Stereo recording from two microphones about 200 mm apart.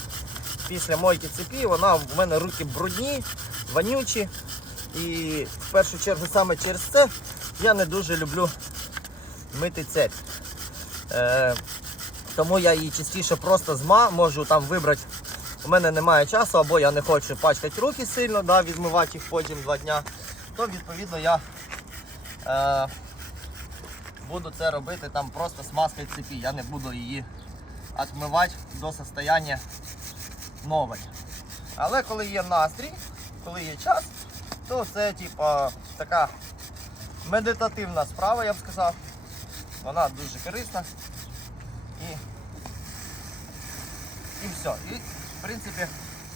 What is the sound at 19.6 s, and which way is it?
Speech, centre (ahead or behind).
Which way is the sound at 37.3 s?
20° left (ahead or behind).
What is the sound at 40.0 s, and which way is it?
Speech, 15° left (ahead or behind).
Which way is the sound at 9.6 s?
15° left (ahead or behind).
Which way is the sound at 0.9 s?
15° left (ahead or behind).